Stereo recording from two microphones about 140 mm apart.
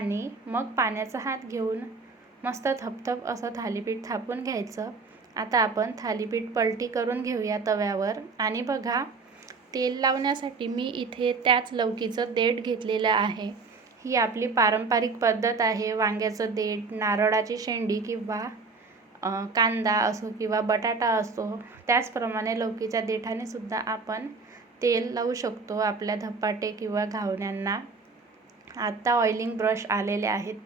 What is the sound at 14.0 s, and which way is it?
A woman's voice, 20° right (ahead or behind).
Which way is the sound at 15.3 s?
20° right (ahead or behind).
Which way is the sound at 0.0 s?
20° right (ahead or behind).